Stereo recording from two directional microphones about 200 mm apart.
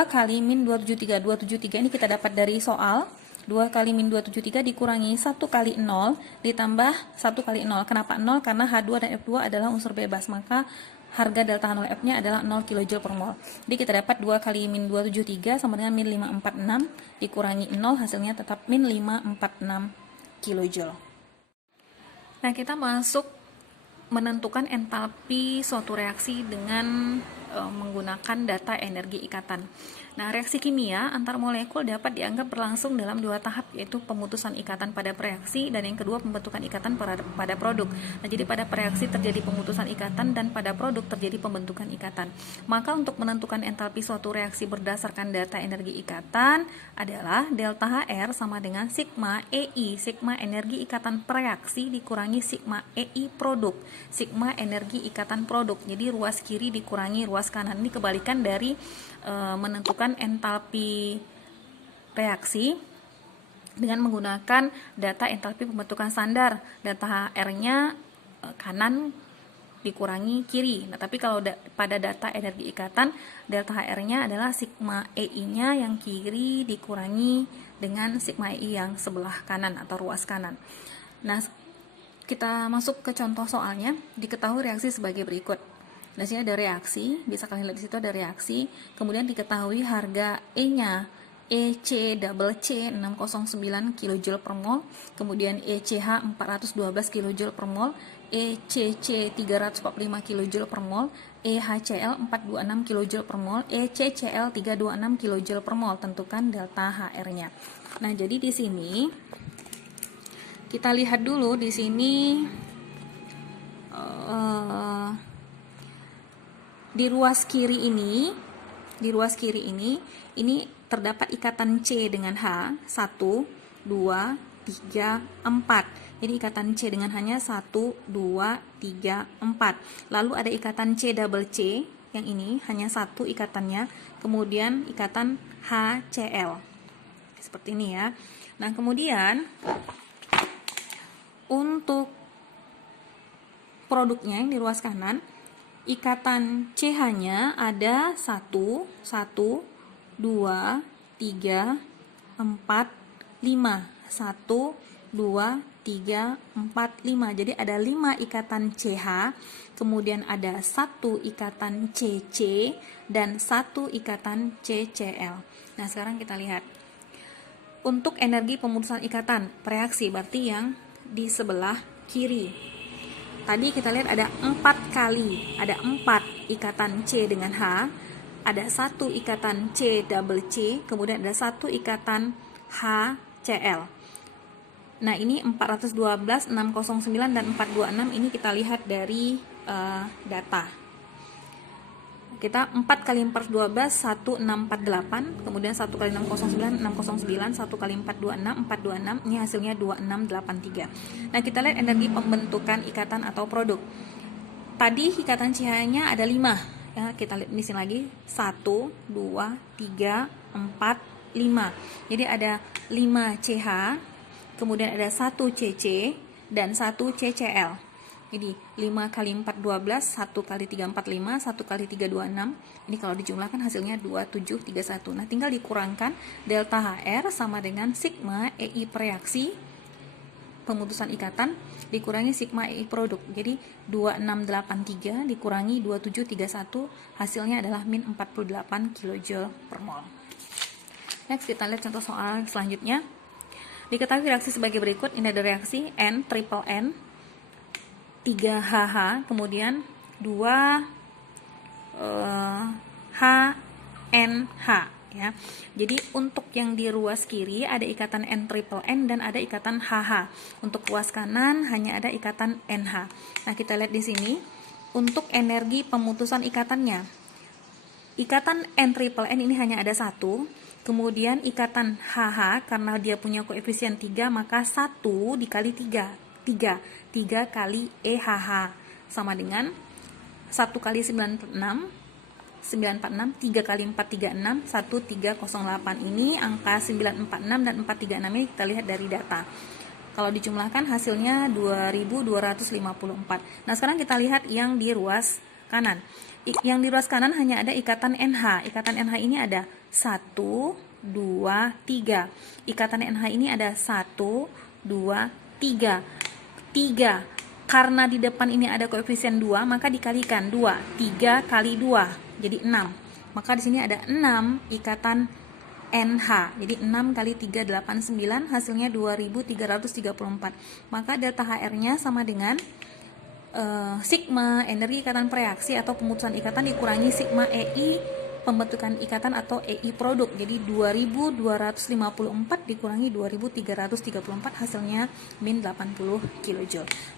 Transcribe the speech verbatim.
kali min dua ratus tujuh puluh tiga. dua ratus tujuh puluh tiga ini kita dapat dari soal. dua kali min dua ratus tujuh puluh tiga dikurangi satu kali nol ditambah satu kali nol. Kenapa nol? Karena H dua dan F dua adalah unsur bebas, maka harga delta H nol F-nya adalah nol kilojoule per mol. Jadi kita dapat dua kali min dua ratus tujuh puluh tiga sama dengan min lima ratus empat puluh enam dikurangi nol, hasilnya tetap min lima ratus empat puluh enam kilojoule. Nah, kita masuk menentukan entalpi suatu reaksi dengan e, menggunakan data energi ikatan. Nah, reaksi kimia antar molekul dapat dianggap berlangsung dalam dua tahap, yaitu pemutusan ikatan pada reaksi dan yang kedua pembentukan ikatan pada, pada produk. Nah, jadi pada reaksi terjadi pemutusan ikatan dan pada produk terjadi pembentukan ikatan. Maka untuk menentukan entalpi suatu reaksi berdasarkan data energi ikatan adalah delta H R sama dengan sigma E I, sigma energi ikatan reaksi dikurangi sigma E I produk, sigma energi ikatan produk. Jadi ruas kiri dikurangi ruas kanan. Ini kebalikan dari e, menentukan entalpi reaksi dengan menggunakan data entalpi pembentukan standar. Data H R-nya e, kanan dikurangi kiri. Nah, tapi kalau da pada data energi ikatan, delta H R-nya adalah sigma E I-nya yang kiri dikurangi dengan sigma E I yang sebelah kanan atau ruas kanan. Nah, kita masuk ke contoh soalnya. Diketahui reaksi sebagai berikut. Di sini ada reaksi, bisa kalian lihat di situ ada reaksi. Kemudian diketahui harga E-nya E C double C enam nol sembilan kilojoule per mol, kemudian E C H empat ratus dua belas kilojoule per mol, E C C tiga ratus empat puluh lima kilojoule per mol, E H C L empat ratus dua puluh enam kilojoule per mol, E C C L tiga ratus dua puluh enam kilojoule per mol. Tentukan delta H R-nya. Nah, jadi di sini kita lihat dulu di sini uh, di ruas kiri ini, di ruas kiri ini, ini terdapat ikatan C dengan H, satu, dua, tiga, empat. Jadi ikatan C dengan H-nya satu, dua, tiga, empat. Lalu ada ikatan C double C, yang ini hanya satu ikatannya, kemudian ikatan H C L. Seperti ini ya. Nah, kemudian untuk produknya yang di ruas kanan, ikatan C H-nya ada satu, satu, dua, tiga, empat, lima. satu, dua, tiga, empat, lima. Jadi ada lima ikatan C H, kemudian ada satu ikatan C C, dan satu ikatan C C L. Nah, sekarang kita lihat. Untuk energi pemutusan ikatan, reaksi berarti yang di sebelah kiri. Tadi kita lihat ada empat kali, ada empat ikatan C dengan H, ada satu ikatan C double C, kemudian ada satu ikatan H C L. Nah, ini empat ratus dua belas, enam nol sembilan, dan empat ratus dua puluh enam ini kita lihat dari uh, data. Kita empat kali empat ratus dua belas, seribu enam ratus empat puluh delapan, kemudian satu kali enam nol sembilan, enam nol sembilan, satu kali empat ratus dua puluh enam, empat ratus dua puluh enam, ini hasilnya dua ribu enam ratus delapan puluh tiga. Nah, kita lihat energi pembentukan ikatan atau produk. Tadi ikatan C H-nya ada lima. Ya, kita lihat di sini lagi, satu, dua, tiga, empat, lima. Jadi ada lima C H, kemudian ada satu C C, dan satu C C L. Jadi lima kali empat, dua belas, satu kali tiga, empat puluh lima, satu kali tiga, dua puluh enam. Ini kalau dijumlahkan hasilnya dua puluh tujuh, tiga puluh satu. Nah, tinggal dikurangkan delta H R sama dengan sigma E I reaksi pemutusan ikatan dikurangi sigma E I produk. Jadi dua ribu enam ratus delapan puluh tiga dikurangi dua puluh tujuh, tiga puluh satu, hasilnya adalah min empat puluh delapan kilojoule per mol. Next, kita lihat contoh soal selanjutnya. Diketahui reaksi sebagai berikut. Ini ada reaksi N triple N tiga H H, kemudian dua uh, H N H ya. Jadi untuk yang di ruas kiri ada ikatan N triple N dan ada ikatan H H. Untuk ruas kanan hanya ada ikatan N H. Nah, kita lihat di sini untuk energi pemutusan ikatannya. Ikatan N triple N ini hanya ada satu. Kemudian ikatan H H karena dia punya koefisien tiga, maka satu dikali tiga. tiga. tiga kali E H H sama dengan satu kali sembilan puluh enam, sembilan ratus empat puluh enam, tiga kali empat ratus tiga puluh enam, seribu tiga ratus delapan. Ini angka sembilan ratus empat puluh enam dan empat ratus tiga puluh enam ini kita lihat dari data. Kalau dijumlahkan hasilnya dua ribu dua ratus lima puluh empat. Nah, sekarang kita lihat yang di ruas kanan. Yang di ruas kanan hanya ada ikatan N H. Ikatan N H ini ada satu, dua, tiga. Ikatan N H ini ada satu, dua, tiga. tiga. Karena di depan ini ada koefisien dua, maka dikalikan dua. tiga kali dua, jadi enam. Maka di sini ada enam ikatan N H. Jadi enam kali tiga, delapan puluh sembilan, hasilnya dua ribu tiga ratus tiga puluh empat. Maka delta H R-nya sama dengan uh, sigma energi ikatan reaksi atau pemutusan ikatan dikurangi sigma E I pembentukan ikatan atau E I produk. Jadi dua ribu dua ratus lima puluh empat dikurangi dua ribu tiga ratus tiga puluh empat, hasilnya min delapan puluh kilojoule.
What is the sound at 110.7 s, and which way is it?
A woman's voice, 20° left (ahead or behind).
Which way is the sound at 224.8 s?
15° left (ahead or behind).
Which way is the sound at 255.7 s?
10° left (ahead or behind).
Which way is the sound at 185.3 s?
15° left (ahead or behind).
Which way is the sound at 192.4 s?
15° left (ahead or behind).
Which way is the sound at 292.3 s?
10° left (ahead or behind).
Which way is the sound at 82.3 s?
20° left (ahead or behind).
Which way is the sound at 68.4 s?
5° left (ahead or behind).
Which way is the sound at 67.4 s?
10° left (ahead or behind).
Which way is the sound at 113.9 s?
15° left (ahead or behind).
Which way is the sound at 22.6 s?
5° left (ahead or behind).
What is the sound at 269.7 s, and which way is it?
A woman's voice, 10° left (ahead or behind).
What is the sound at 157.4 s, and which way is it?
A woman's voice, 15° left (ahead or behind).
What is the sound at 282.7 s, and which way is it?
A woman's voice, 15° left (ahead or behind).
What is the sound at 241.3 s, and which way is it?
A woman's voice, 15° left (ahead or behind).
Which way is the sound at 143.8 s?
20° left (ahead or behind).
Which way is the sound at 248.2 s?
10° left (ahead or behind).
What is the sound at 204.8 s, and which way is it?
A woman's voice, 15° left (ahead or behind).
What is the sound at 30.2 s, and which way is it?
Speech, 10° left (ahead or behind).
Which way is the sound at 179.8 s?
10° left (ahead or behind).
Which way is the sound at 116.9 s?
20° left (ahead or behind).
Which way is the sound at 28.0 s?
5° left (ahead or behind).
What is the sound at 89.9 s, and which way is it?
A woman's voice, 20° left (ahead or behind).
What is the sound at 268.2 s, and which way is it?
Speech, 10° left (ahead or behind).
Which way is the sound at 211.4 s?
15° left (ahead or behind).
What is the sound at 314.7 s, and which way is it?
A woman's voice, 15° left (ahead or behind).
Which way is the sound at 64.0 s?
5° left (ahead or behind).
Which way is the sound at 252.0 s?
10° left (ahead or behind).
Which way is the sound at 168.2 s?
15° left (ahead or behind).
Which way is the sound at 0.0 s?
20° left (ahead or behind).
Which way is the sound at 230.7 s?
15° left (ahead or behind).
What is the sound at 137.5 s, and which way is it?
A woman's voice, 15° left (ahead or behind).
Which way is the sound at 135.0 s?
15° left (ahead or behind).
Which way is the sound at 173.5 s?
15° left (ahead or behind).